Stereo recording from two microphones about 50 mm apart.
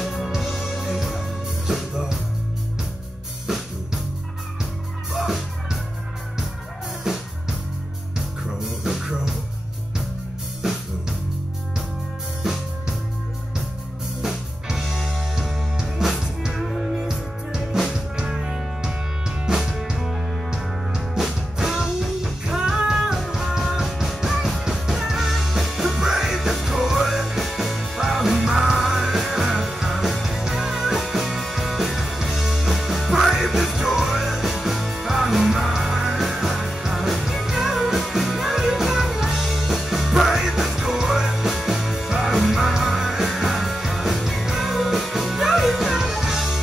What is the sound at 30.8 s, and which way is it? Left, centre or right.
Music, centre.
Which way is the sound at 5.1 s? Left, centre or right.
Centre.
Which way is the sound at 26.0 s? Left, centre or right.
Centre.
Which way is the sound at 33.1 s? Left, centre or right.
Centre.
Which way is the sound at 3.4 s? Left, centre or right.
Centre.